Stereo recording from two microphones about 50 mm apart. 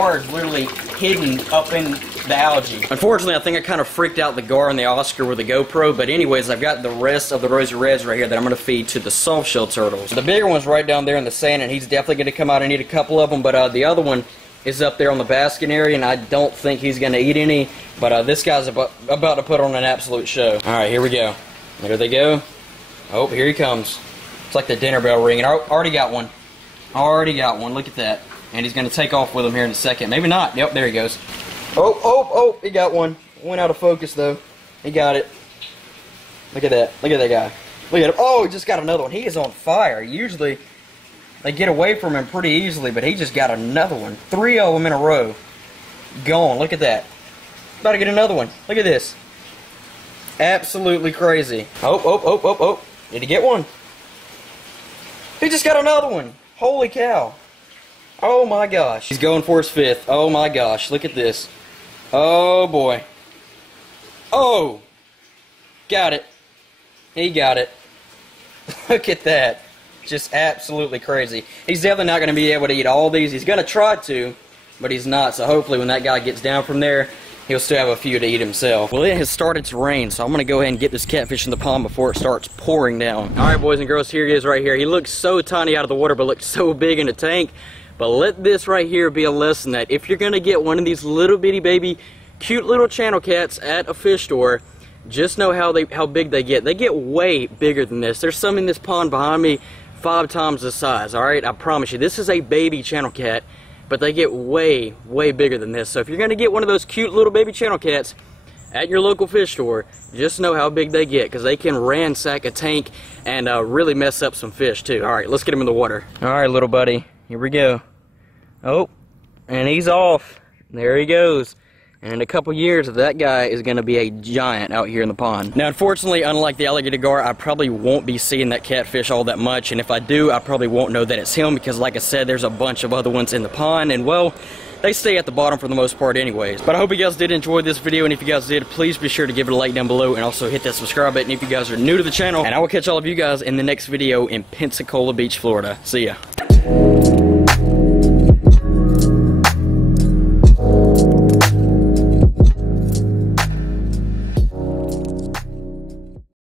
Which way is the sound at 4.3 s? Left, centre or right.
Centre.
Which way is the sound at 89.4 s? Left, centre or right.
Centre.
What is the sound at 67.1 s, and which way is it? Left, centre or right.
Speech, centre.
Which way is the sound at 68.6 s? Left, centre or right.
Centre.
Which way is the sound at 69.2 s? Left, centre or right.
Centre.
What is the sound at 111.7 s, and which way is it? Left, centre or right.
Speech, centre.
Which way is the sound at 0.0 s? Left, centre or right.
Left.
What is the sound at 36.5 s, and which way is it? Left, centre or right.
A man's voice, centre.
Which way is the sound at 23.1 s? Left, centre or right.
Centre.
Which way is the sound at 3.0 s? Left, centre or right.
Centre.